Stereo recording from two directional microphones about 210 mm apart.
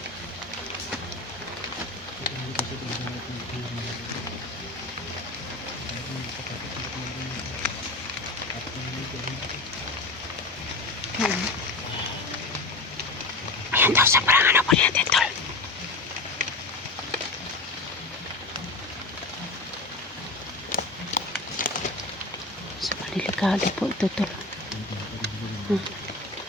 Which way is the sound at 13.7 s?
10° right (ahead or behind).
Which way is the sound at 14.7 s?
10° left (ahead or behind).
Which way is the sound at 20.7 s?
40° left (ahead or behind).